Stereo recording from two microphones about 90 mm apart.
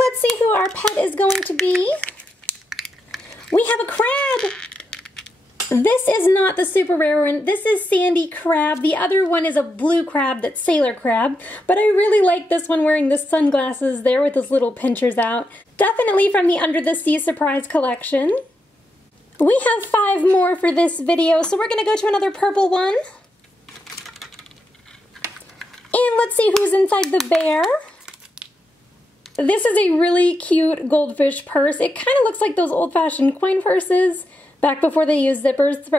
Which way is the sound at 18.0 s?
20° left (ahead or behind).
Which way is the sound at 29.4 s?
15° left (ahead or behind).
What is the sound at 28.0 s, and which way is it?
Dog, 10° right (ahead or behind).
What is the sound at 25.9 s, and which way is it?
Speech, 15° left (ahead or behind).